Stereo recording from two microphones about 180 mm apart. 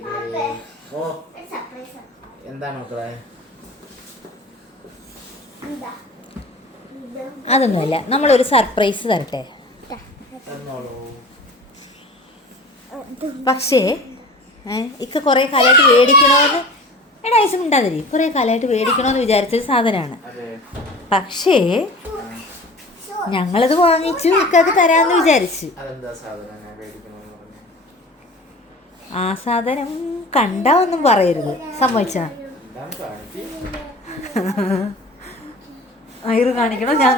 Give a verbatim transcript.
ഓ എന്താണ് മക്കളെ? അതൊന്നുമില്ല, നമ്മളൊരു സർപ്രൈസ് തരട്ടെ. പക്ഷേ ഇക്ക കുറേ കാലമായിട്ട് മേടിക്കണമെന്ന് എടാ ഐസും ഉണ്ടാതിരി കുറേ കാലമായിട്ട് മേടിക്കണമെന്ന് വിചാരിച്ചൊരു സാധനമാണ്. പക്ഷേ ഞങ്ങളത് വാങ്ങിച്ചു, ഇക്കത് തരാമെന്ന് വിചാരിച്ചു. ആ സാധനം കണ്ടാ ഒന്നും പറയരുത്, സമ്മതിച്ചാ? ഐറ് കാണിക്കണോ? ഞാൻ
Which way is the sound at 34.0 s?
40° left (ahead or behind).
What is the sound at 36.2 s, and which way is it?
A woman's voice, 30° left (ahead or behind).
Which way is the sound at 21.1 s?
25° left (ahead or behind).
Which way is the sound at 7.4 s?
35° left (ahead or behind).